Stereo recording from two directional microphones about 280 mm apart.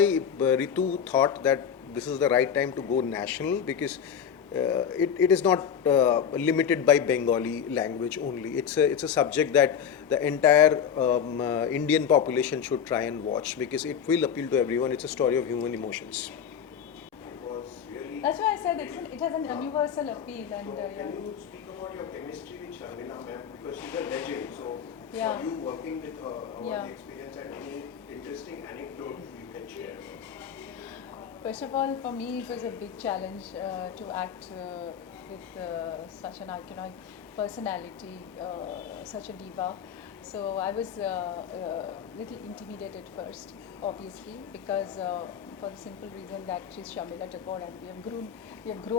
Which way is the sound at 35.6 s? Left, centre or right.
Centre.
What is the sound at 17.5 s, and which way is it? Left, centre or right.
A woman's voice, centre.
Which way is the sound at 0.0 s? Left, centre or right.
Centre.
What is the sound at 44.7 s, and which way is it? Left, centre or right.
A woman's voice, centre.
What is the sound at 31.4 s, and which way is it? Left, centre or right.
A man's voice, centre.